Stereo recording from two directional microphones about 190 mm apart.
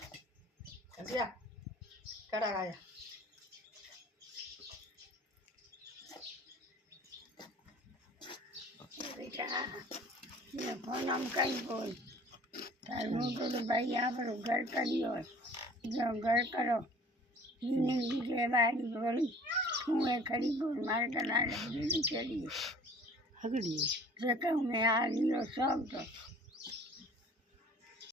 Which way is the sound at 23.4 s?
40° right (ahead or behind).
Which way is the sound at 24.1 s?
25° right (ahead or behind).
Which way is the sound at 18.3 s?
25° right (ahead or behind).